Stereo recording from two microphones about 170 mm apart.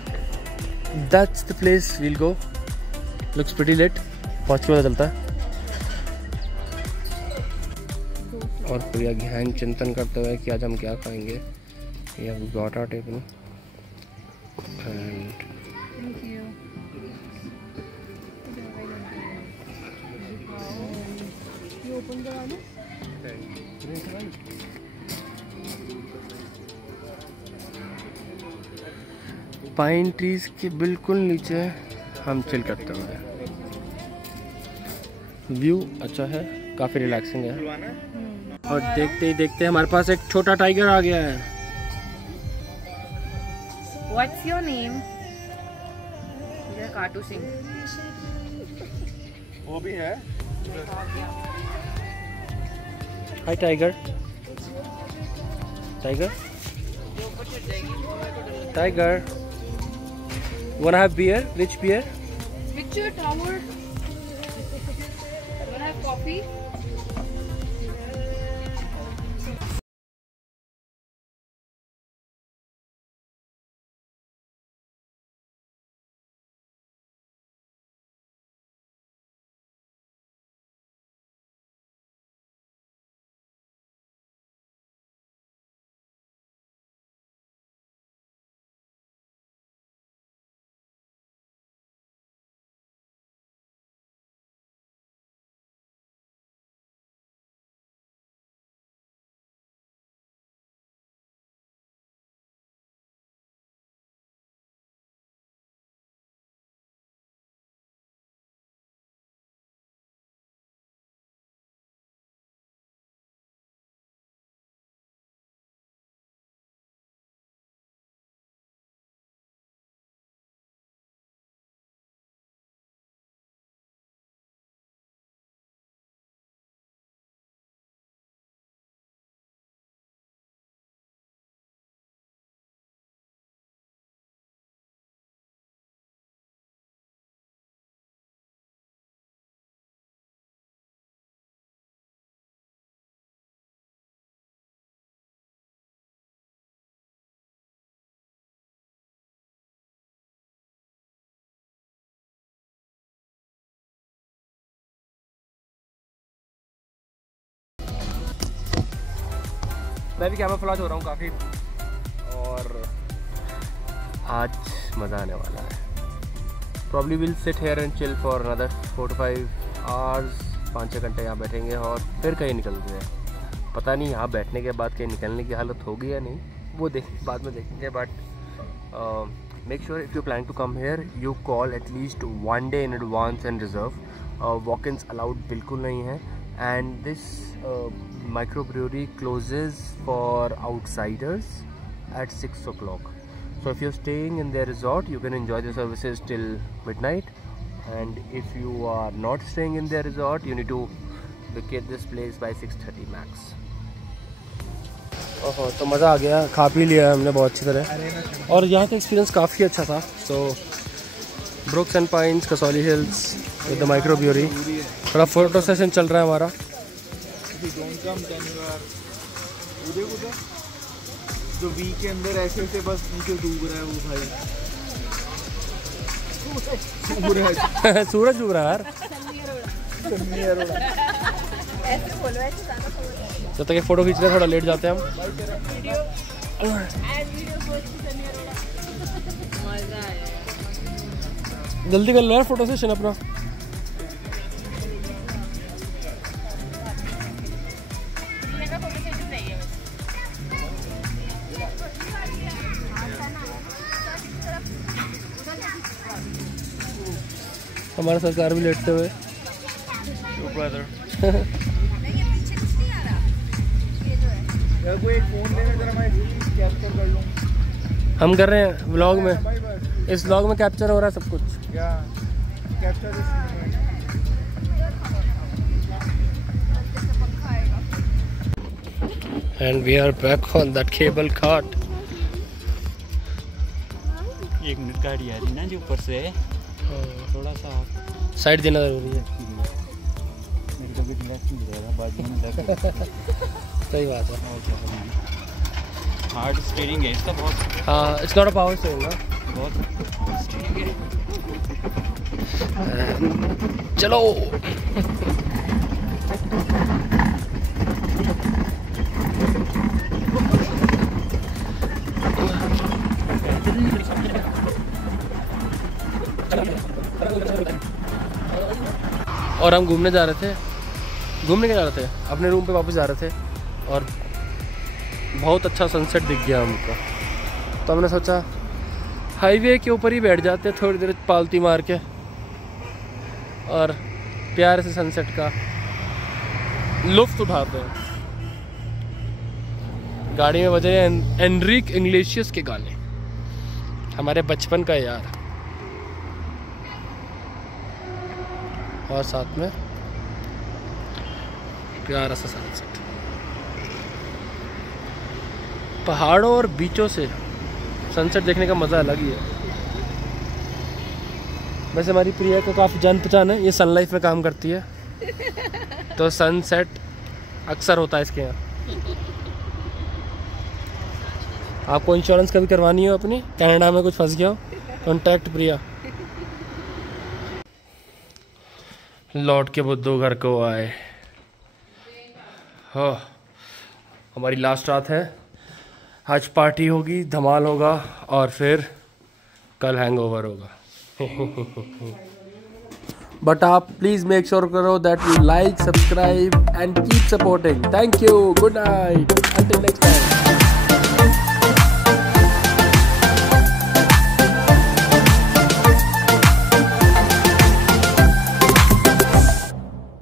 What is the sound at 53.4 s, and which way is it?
Speech, 10° left (ahead or behind).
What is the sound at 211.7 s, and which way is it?
Speech, 5° right (ahead or behind).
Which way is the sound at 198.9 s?
25° left (ahead or behind).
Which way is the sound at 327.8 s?
20° right (ahead or behind).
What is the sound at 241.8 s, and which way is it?
Speech, 35° right (ahead or behind).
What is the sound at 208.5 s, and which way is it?
Speech, 35° right (ahead or behind).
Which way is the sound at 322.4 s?
20° right (ahead or behind).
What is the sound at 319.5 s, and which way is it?
Speech, 5° right (ahead or behind).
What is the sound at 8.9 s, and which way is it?
Speech, 5° left (ahead or behind).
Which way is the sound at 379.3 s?
Centre (ahead or behind).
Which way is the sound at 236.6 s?
50° right (ahead or behind).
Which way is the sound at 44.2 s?
20° left (ahead or behind).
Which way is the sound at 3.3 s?
30° right (ahead or behind).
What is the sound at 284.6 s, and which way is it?
Speech, 45° right (ahead or behind).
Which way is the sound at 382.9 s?
5° right (ahead or behind).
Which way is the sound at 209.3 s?
20° right (ahead or behind).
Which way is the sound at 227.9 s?
10° right (ahead or behind).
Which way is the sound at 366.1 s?
Centre (ahead or behind).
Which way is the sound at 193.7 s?
20° left (ahead or behind).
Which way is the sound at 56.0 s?
10° left (ahead or behind).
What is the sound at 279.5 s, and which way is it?
Speech, 15° right (ahead or behind).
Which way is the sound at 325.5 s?
Centre (ahead or behind).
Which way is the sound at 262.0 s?
85° right.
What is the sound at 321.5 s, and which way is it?
Speech, 5° right (ahead or behind).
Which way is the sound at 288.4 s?
35° right (ahead or behind).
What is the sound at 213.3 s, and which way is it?
Speech, 15° right (ahead or behind).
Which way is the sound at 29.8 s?
15° right (ahead or behind).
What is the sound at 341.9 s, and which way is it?
Speech, 5° right (ahead or behind).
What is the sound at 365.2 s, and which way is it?
Vehicle, 60° right (ahead or behind).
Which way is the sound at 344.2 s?
Centre (ahead or behind).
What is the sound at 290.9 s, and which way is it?
Speech, 40° right (ahead or behind).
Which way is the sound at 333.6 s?
Centre (ahead or behind).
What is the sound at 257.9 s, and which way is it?
Speech, 15° left (ahead or behind).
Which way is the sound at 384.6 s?
10° right (ahead or behind).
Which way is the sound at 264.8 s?
65° left (ahead or behind).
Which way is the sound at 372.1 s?
45° right (ahead or behind).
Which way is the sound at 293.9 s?
65° right (ahead or behind).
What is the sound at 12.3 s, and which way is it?
Speech, 10° left (ahead or behind).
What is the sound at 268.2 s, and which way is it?
Speech, centre (ahead or behind).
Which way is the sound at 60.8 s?
5° left (ahead or behind).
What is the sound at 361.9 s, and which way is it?
Speech, 20° right (ahead or behind).